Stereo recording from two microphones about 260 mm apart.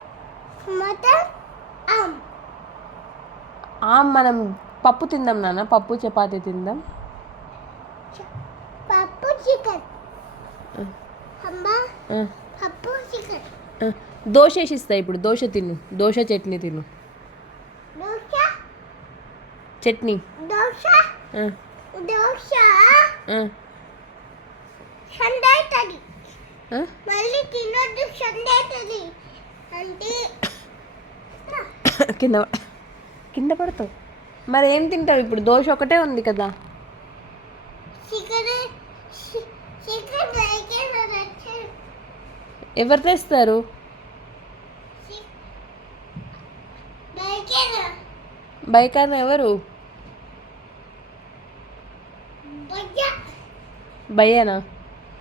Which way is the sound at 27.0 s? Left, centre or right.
Left.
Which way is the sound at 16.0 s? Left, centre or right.
Left.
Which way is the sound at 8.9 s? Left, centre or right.
Left.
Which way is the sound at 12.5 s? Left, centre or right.
Left.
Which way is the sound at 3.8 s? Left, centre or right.
Centre.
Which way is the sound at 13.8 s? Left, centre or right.
Left.